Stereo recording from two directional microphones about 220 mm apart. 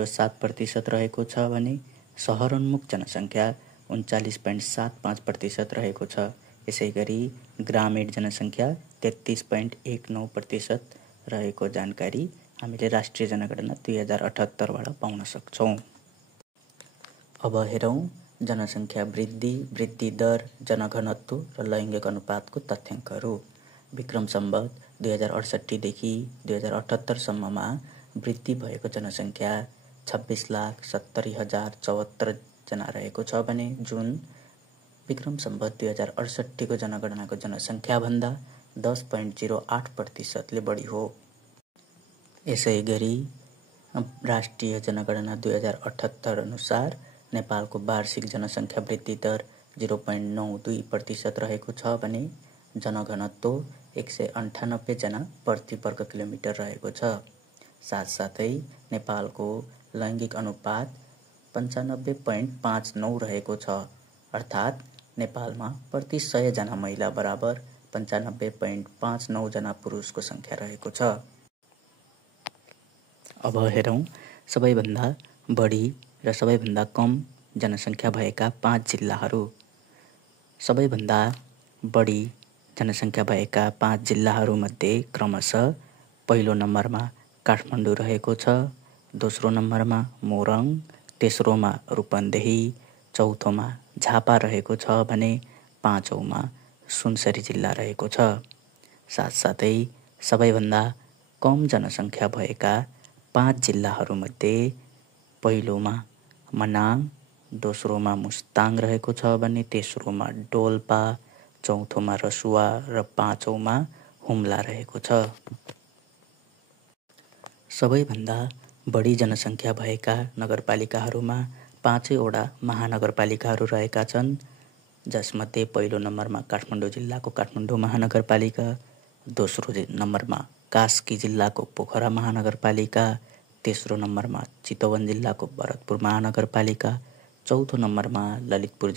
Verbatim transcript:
सात प्रतिशत रहेको छ भने सहरोन्मुख जनसङ्ख्या उन्चालिस पोइन्ट सात पाँच प्रतिशत रहेको छ। यसै गरी ग्रामीण जनसङ्ख्या तेत्तीस पोइन्ट एक नौ प्रतिशत रहेको जानकारी हामीले राष्ट्रिय जनगणना दुई हजार अठहत्तरबाट पाउन सक्छौँ। अब हेरौँ जनसङ्ख्या वृद्धि, वृद्धि दर, जनघनत्व र लैङ्गिक अनुपातको तथ्याङ्कहरू। विक्रम सम्वत दुई हजार अडसट्ठीदेखि दुई हजार अठहत्तरसम्ममा वृद्धि भएको जनसङ्ख्या छब्बिस लाख सत्तरी हजार चौहत्तर जना रहेको छ भने जुन विक्रम सम्वत दुई हजार अडसट्ठीको जनगणनाको जनसङ्ख्याभन्दा दस पोइन्ट जिरो आठ प्रतिशतले बढी हो। यसै गरी राष्ट्रिय जनगणना दुई हजार अठहत्तर अनुसार नेपालको वार्षिक जनसङ्ख्या वृद्धि दर जिरो पोइन्ट नौ दुई प्रतिशत रहेको छ भने जनघनत्व एक सय अन्ठानब्बे जना प्रति वर्ग किलोमिटर रहेको छ। साथसाथै नेपालको लैङ्गिक अनुपात पन्चानब्बे पोइन्ट पाँच नौ रहेको छ, अर्थात् नेपालमा प्रति सय जना महिला बराबर पन्चानब्बे पोइन्ट पाँच नौ जना पुरुषको सङ्ख्या रहेको छ। अब हेरौँ सबैभन्दा बढी र सबैभन्दा कम जनसङ्ख्या भएका पाँच जिल्लाहरू। सबैभन्दा बढी जनसङ्ख्या भएका पाँच जिल्लाहरूमध्ये क्रमशः पहिलो नम्बरमा काठमाडौँ रहेको छ, दोस्रो नम्बरमा मोरङ, तेस्रोमा रूपन्देही, चौथोमा झापा रहेको छ भने पाँचौँमा सुनसरी जिल्ला रहेको छ। साथसाथै सबैभन्दा कम जनसङ्ख्या भएका पाँच जिल्लाहरूमध्ये पहिलोमा मनाङ, दोस्रोमा मुस्ताङ रहेको छ भने तेस्रोमा डोल्पा, चौथोमा रसुवा र पाँचौँमा हुम्ला रहेको छ। सबैभन्दा बढी जनसङ्ख्या भएका नगरपालिकाहरूमा पाँचैवटा महानगरपालिकाहरू रहेका छन्, जसमध्ये पहिलो नम्बरमा काठमाडौँ जिल्लाको काठमाडौँ महानगरपालिका, दोस्रो नम्बरमा कास्की जिल्लाको पोखरा महानगरपालिका, तेस्रो नम्बरमा चितवन जिल्लाको भरतपुर महानगरपालिका, चौथो नम्बरमा ललितपुर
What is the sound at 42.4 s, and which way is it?
Speech, 35° right (ahead or behind).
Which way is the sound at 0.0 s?
40° right (ahead or behind).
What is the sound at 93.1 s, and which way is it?
Speech, 45° right (ahead or behind).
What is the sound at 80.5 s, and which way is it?
Speech, 45° right (ahead or behind).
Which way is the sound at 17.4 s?
30° right (ahead or behind).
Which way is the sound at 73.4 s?
45° right (ahead or behind).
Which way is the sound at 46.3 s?
25° right (ahead or behind).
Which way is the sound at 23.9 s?
30° right (ahead or behind).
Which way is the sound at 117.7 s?
40° right (ahead or behind).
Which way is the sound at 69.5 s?
20° right (ahead or behind).